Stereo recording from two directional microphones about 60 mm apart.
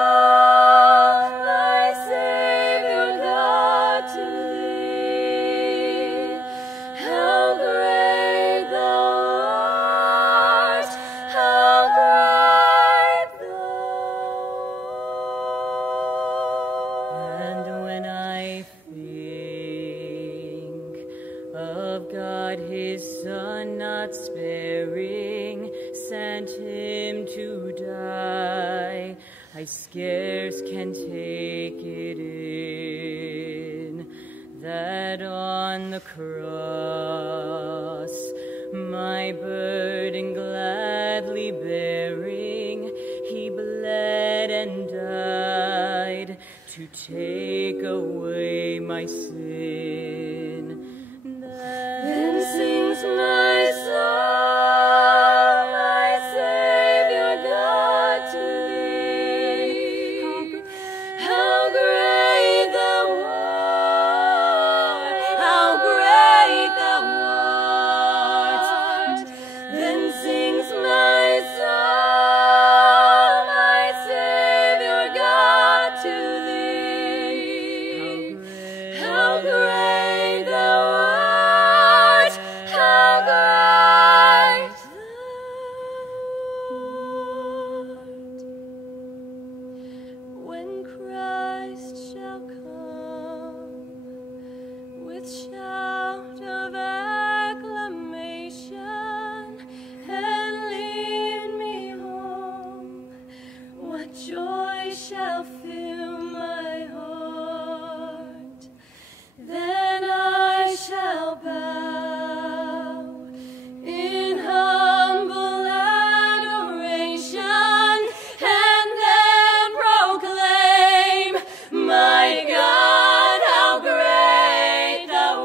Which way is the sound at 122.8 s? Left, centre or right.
Right.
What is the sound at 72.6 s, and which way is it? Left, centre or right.
Music, right.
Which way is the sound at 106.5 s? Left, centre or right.
Left.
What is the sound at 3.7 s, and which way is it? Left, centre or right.
A capella, right.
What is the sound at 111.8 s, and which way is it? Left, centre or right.
Music, left.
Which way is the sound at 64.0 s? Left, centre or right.
Left.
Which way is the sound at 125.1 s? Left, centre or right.
Right.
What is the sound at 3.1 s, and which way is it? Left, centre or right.
A capella, right.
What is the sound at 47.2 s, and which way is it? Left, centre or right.
Mantra, right.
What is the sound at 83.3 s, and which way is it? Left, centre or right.
Music, right.